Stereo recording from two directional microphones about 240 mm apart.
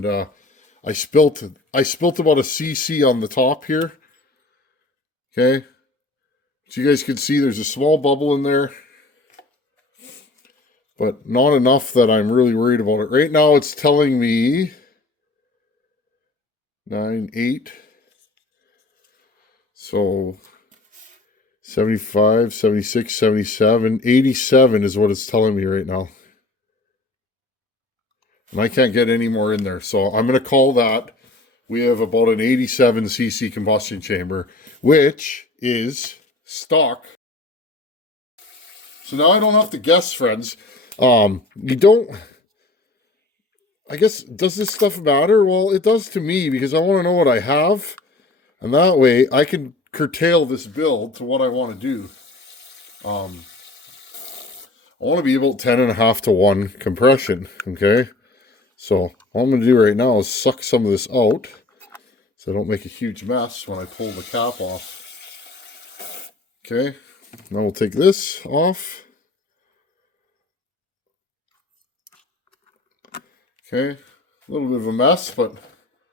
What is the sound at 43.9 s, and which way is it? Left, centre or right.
Speech, left.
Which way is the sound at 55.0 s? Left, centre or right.
Left.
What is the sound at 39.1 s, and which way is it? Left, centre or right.
Speech, left.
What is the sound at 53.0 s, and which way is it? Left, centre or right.
Water, left.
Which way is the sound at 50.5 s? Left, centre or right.
Left.